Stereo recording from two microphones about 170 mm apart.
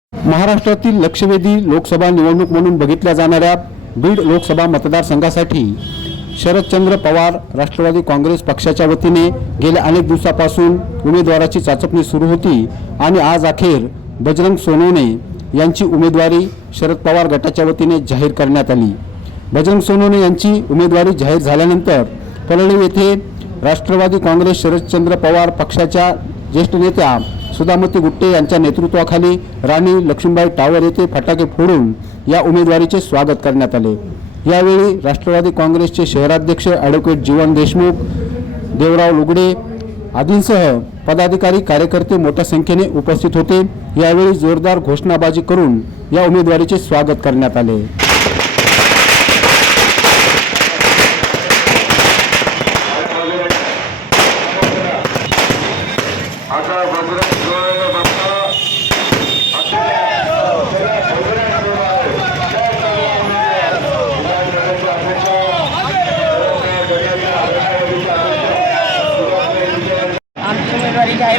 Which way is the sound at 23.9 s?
30° left (ahead or behind).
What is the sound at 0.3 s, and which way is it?
A man's voice, 40° left (ahead or behind).